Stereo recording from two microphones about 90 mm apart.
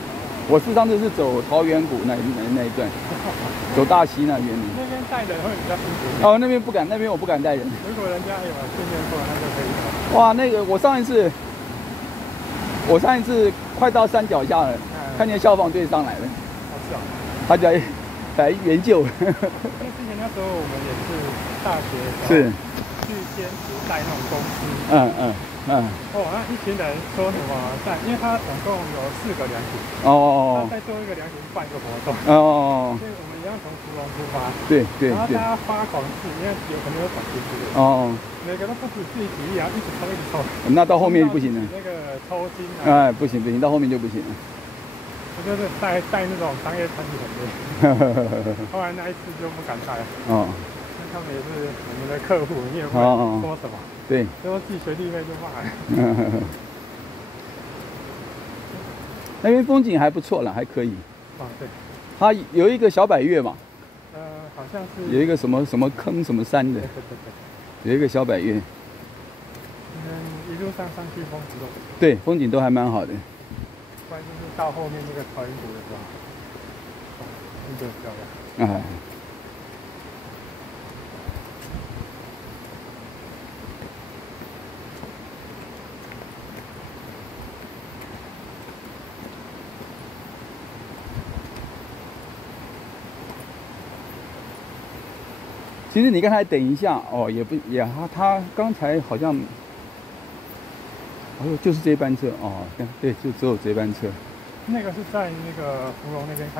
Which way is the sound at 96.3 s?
20° left (ahead or behind).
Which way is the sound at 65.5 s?
10° right (ahead or behind).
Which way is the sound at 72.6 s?
25° right (ahead or behind).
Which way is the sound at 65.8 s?
Centre (ahead or behind).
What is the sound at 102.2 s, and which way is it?
Speech, 20° left (ahead or behind).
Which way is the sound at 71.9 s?
5° right (ahead or behind).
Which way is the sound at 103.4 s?
15° left (ahead or behind).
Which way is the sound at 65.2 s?
Centre (ahead or behind).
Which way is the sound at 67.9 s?
Centre (ahead or behind).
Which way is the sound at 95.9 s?
25° left (ahead or behind).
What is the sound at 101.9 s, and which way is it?
Speech, 5° left (ahead or behind).